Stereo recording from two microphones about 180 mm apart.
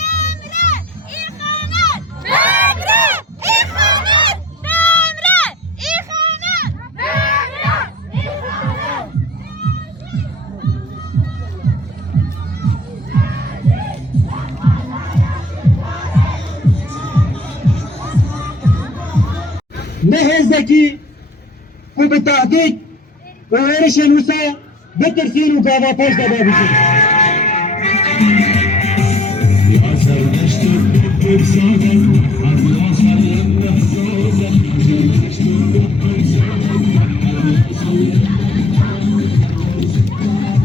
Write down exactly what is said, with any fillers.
نهزكي وبالتحقيق وورش النساء بترسين وقاضي فوز دبابيسي يا سرنشت بكر صادم الله صلى محزوزة سرنشت بكر صادم الله صلى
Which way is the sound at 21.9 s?
65° left (ahead or behind).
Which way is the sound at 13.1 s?
60° right (ahead or behind).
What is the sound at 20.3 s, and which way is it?
A man's voice, 80° left.